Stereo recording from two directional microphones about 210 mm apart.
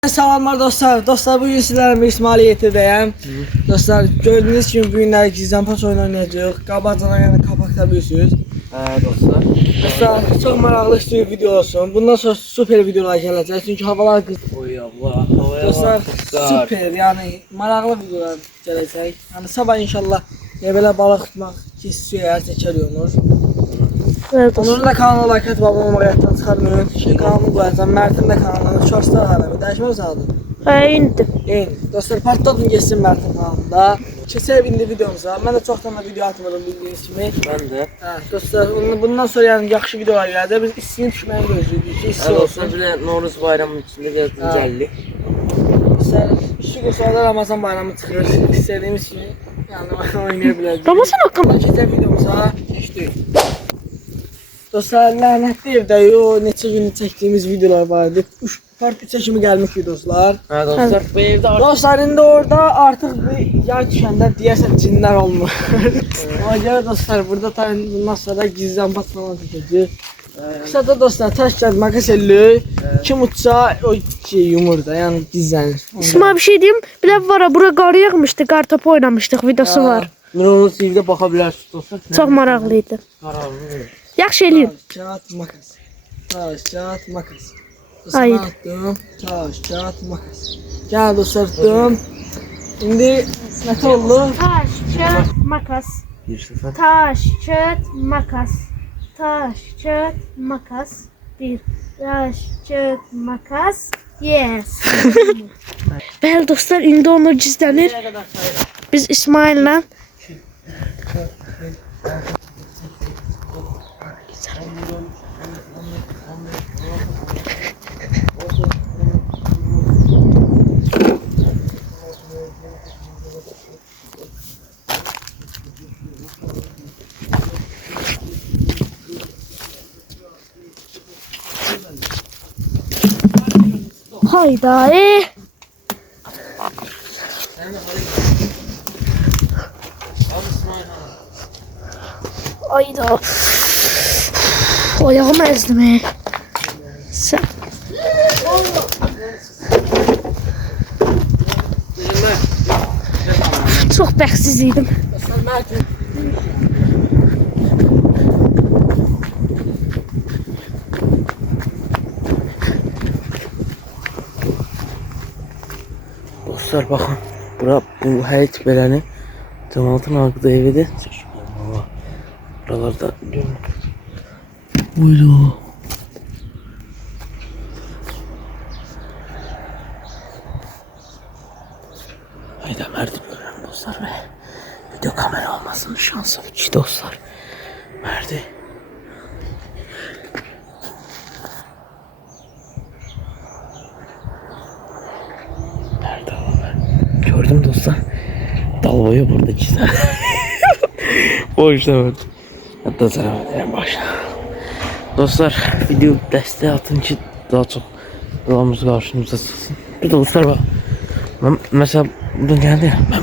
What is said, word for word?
Salamlar dostlar. Dostlar bugün sizlerle bir İsmailiyyətdəyəm. Dostlar gördüğünüz gibi bugünlər Gizempas oyunu oynayacağıq. Qabaqdan yəni kapaqda bilirsiniz. Hə dostlar. Dostlar çox maraqlı bir video olsun. Bundan sonra super videolar gələcək çünki havalar qız. Oy Allah. Havaya dostlar super yəni maraqlı videolar gələcək. Yəni sabah inşallah belə balıq tutmaq ki suya çəkər olur. Evet, onun da kanalına like atıp abone olmayı yattan çıkarmayın. Şimdi kanalımı koyacağım. Mert'in de kanalına çok sağ olun. Değişmez adın. He, indi. İndi. Dostlar partlatın geçsin Mert'in kanalında. Keçək indi videomuza. Ben de çoxdan da video atmadım bildiğiniz kimi. Ben de. Hə, dostlar bundan sonra yani yaxşı videolar gəldi. Biz istəyini düşməyi gözləyirik ki, isti olsun. Bir də Novruz bayramının içində biraz güzellik. Dostlar iki gün sonra Ramazan bayramı çıxır. İstədiyimiz kimi yani oynaya biləcəyik. Ramazan haqqında keçək videomuza. Keçdik. Dostlar lənətli evdə o neçə gün çəkdiyimiz videolar vardı. Part üçə kimi gəlmişik dostlar. Hə dostlar, bu evdə artıq dostlar indi orada artıq bir yay düşəndə deyəsən cinlər olmur. Ona görə dostlar burada bundan sonra Gizempas falan çəkəcək. Qısaca dostlar taş kağıt makas elli kim uçsa o şey yumur da yəni gizlənir. İsmail bir şey diyeyim. Bir də var bura qar yağmışdı, qar topu oynamışdıq videosu var. Bunu sizdə baxa bilərsiniz dostlar. Çox maraqlıydı. Qararlı. Yaxşı eləyin. Taş, kağıt, makas. Taş, kağıt, makas. Dostlar attım. Taş, kağıt, makas. Gəl dostlar tuttum. İndi nə oldu? Taş, kağıt, makas. Taş, kağıt, makas. Taş, kağıt, makas. Bir. Taş, kağıt, makas. Yes. Bəli dostlar, indi onu gizlənir. Biz İsmail'lə hayda e. Hayda. Ayağımı ezdim he. Sen. Çok bəxtsiziydim. Dostlar bakın. Bura bu həyət beləni Cəmaltın arqada evidir. Buralarda buydu. Hayda Mert'i görüyorum dostlar ve video kamera olmasının şansı ki dostlar. Mert'i Nerede o? Gördüm dostlar. Dalboyu burada çizer. O işte evet. Hatta sana başla. Dostlar video desteği atın ki daha çok videolarımız karşınıza çıksın. Bir dostlar bak. Ben mesela buradan geldi ya. Ben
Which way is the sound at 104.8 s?
Centre (ahead or behind).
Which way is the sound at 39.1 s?
15° left (ahead or behind).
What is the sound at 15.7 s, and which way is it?
Speech, 60° left (ahead or behind).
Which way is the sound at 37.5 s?
30° right (ahead or behind).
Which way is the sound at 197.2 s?
5° right (ahead or behind).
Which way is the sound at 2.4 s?
10° left (ahead or behind).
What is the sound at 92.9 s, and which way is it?
Speech, 5° left (ahead or behind).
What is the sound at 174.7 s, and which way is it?
Speech, 35° left (ahead or behind).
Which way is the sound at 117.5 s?
20° right (ahead or behind).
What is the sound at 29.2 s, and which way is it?
Speech, 20° left (ahead or behind).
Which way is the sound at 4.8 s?
10° left (ahead or behind).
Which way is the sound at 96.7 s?
15° left (ahead or behind).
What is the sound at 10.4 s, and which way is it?
Speech, 10° left (ahead or behind).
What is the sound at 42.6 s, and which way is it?
Speech, 20° right (ahead or behind).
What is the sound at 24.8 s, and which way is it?
Speech, 5° left (ahead or behind).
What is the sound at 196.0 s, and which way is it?
Whispering, 5° right (ahead or behind).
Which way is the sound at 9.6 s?
Centre (ahead or behind).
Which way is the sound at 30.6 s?
5° left (ahead or behind).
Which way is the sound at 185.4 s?
10° right (ahead or behind).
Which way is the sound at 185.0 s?
10° left (ahead or behind).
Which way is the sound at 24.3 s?
5° right (ahead or behind).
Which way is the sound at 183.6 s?
10° right (ahead or behind).